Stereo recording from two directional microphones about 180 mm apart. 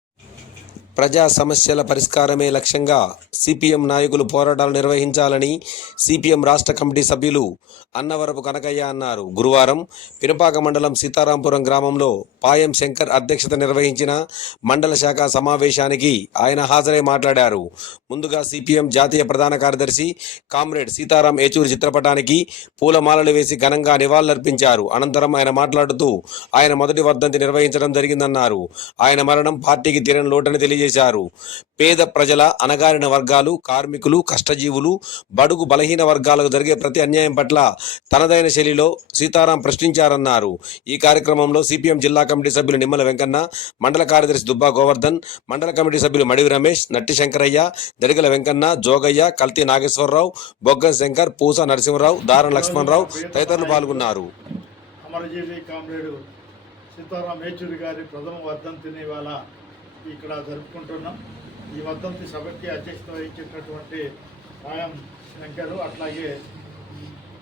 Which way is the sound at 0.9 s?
35° left (ahead or behind).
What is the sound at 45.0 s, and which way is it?
A man's voice, 30° left (ahead or behind).